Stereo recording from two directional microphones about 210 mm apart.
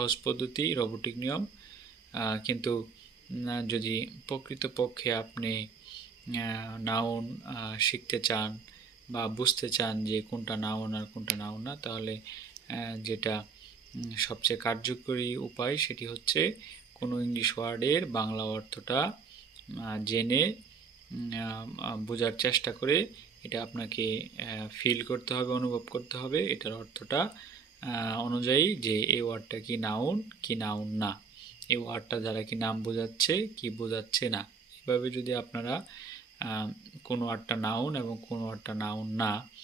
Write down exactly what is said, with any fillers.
সহজ পদ্ধতি রোবোটিক নিয়ম, কিন্তু যদি প্রকৃতপক্ষে আপনি নাউন শিখতে চান বা বুঝতে চান যে কোনটা নাউন আর কোনটা নাউন না, তাহলে যেটা সবচেয়ে কার্যকরী উপায় সেটি হচ্ছে কোনো ইংলিশ ওয়ার্ডের বাংলা অর্থটা জেনে বোঝার চেষ্টা করে এটা আপনাকে ফিল করতে হবে, অনুভব করতে হবে এটার অর্থটা অনুযায়ী যে এই ওয়ার্ডটা কি নাউন কি নাউন না, এই ওয়ার্ডটা দ্বারা কি নাম বোঝাচ্ছে কি বোঝাচ্ছে না। এভাবে যদি আপনারা কোন ওয়ার্ডটা নাউন এবং কোন ওয়ার্ডটা নাউন না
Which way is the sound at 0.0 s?
20° left (ahead or behind).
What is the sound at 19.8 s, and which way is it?
Speech, 15° left (ahead or behind).